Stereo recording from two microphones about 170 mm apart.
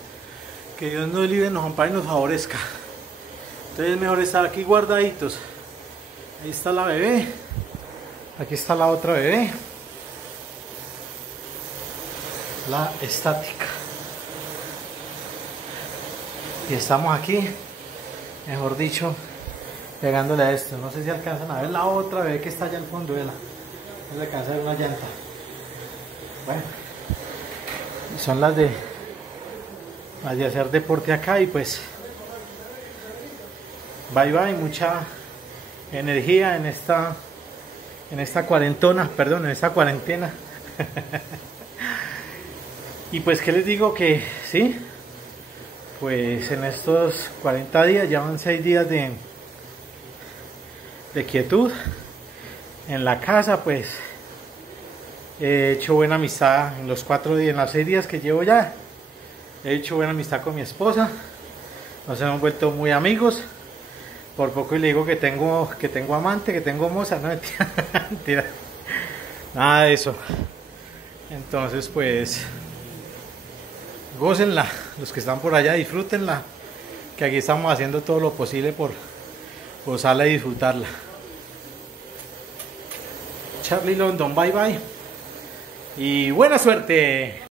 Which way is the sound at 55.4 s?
10° left (ahead or behind).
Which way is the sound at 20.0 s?
5° left (ahead or behind).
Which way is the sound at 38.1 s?
5° left (ahead or behind).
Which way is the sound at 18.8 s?
15° left (ahead or behind).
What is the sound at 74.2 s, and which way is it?
Speech, 5° right (ahead or behind).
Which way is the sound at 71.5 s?
5° right (ahead or behind).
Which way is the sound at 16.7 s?
20° left (ahead or behind).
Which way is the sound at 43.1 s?
10° left (ahead or behind).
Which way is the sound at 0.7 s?
Centre (ahead or behind).